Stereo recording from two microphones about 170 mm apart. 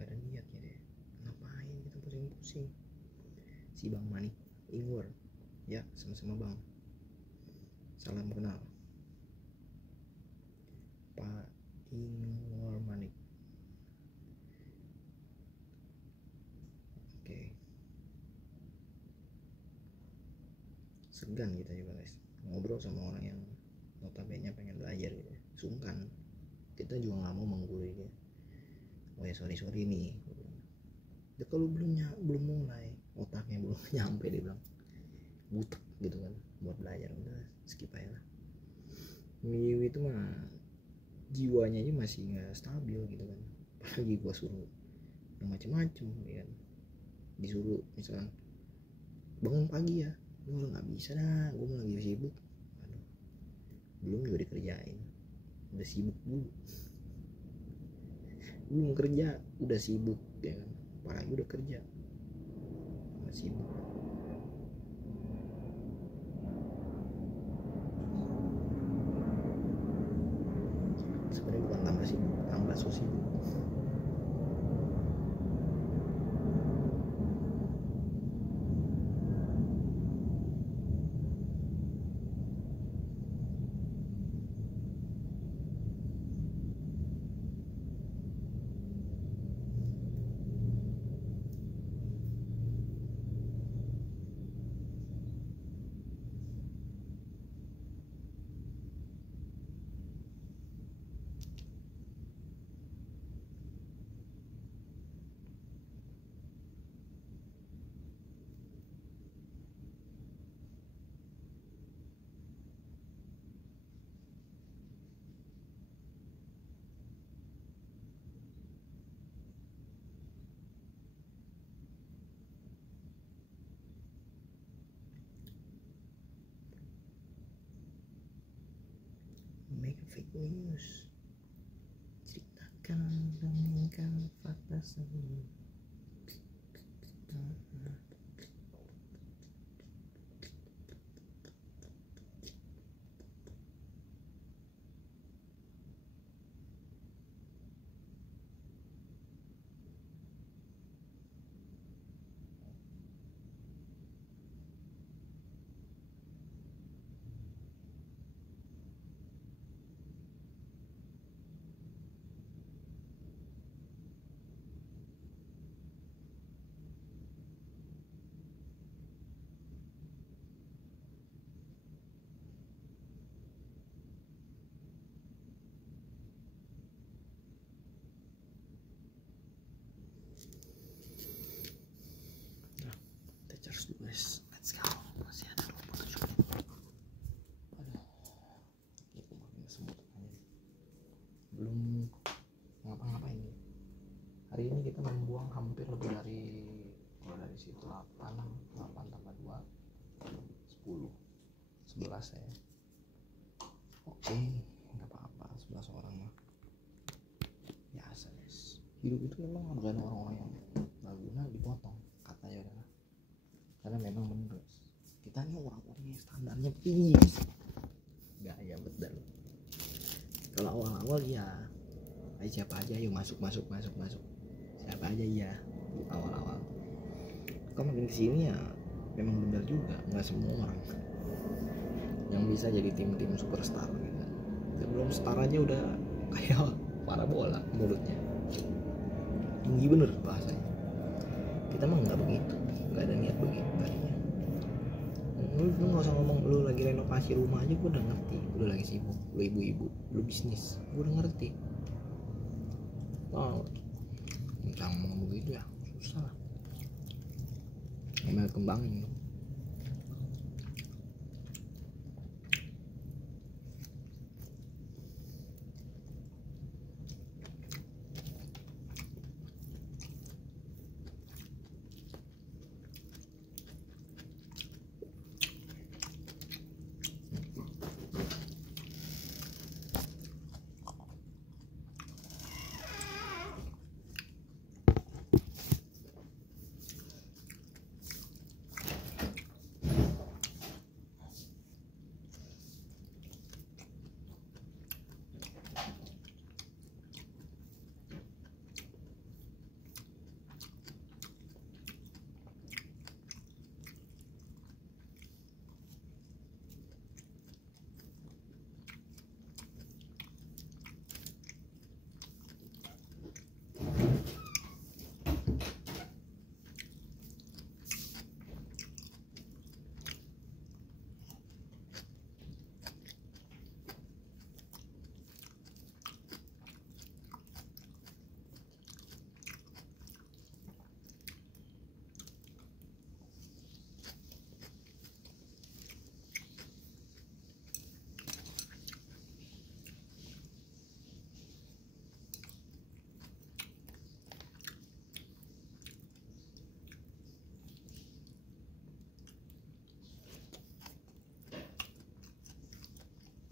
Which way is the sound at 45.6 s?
10° left (ahead or behind).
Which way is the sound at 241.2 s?
15° left (ahead or behind).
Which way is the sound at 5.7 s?
15° left (ahead or behind).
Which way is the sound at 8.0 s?
15° left (ahead or behind).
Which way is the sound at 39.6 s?
15° left (ahead or behind).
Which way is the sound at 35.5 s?
20° left (ahead or behind).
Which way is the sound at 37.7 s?
15° left (ahead or behind).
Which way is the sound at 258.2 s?
15° left (ahead or behind).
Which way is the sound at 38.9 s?
20° left (ahead or behind).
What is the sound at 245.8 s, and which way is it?
Speech, 15° left (ahead or behind).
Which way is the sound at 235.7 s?
15° left (ahead or behind).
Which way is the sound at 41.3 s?
15° left (ahead or behind).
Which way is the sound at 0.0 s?
10° left (ahead or behind).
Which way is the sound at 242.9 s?
10° left (ahead or behind).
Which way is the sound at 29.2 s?
15° left (ahead or behind).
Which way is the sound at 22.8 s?
15° left (ahead or behind).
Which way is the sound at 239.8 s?
10° left (ahead or behind).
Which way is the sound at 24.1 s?
10° left (ahead or behind).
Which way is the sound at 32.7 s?
10° left (ahead or behind).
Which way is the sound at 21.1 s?
15° left (ahead or behind).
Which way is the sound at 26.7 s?
15° left (ahead or behind).